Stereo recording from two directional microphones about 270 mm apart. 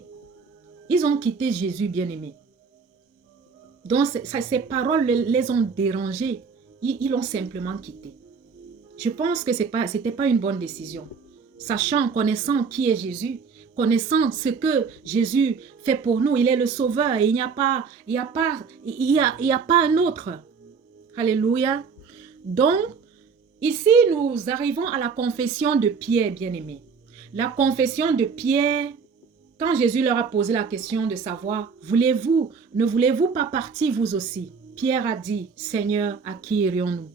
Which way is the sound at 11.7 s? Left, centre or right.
Centre.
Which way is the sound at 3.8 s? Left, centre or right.
Centre.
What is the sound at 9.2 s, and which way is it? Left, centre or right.
Speech, centre.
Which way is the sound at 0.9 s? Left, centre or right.
Centre.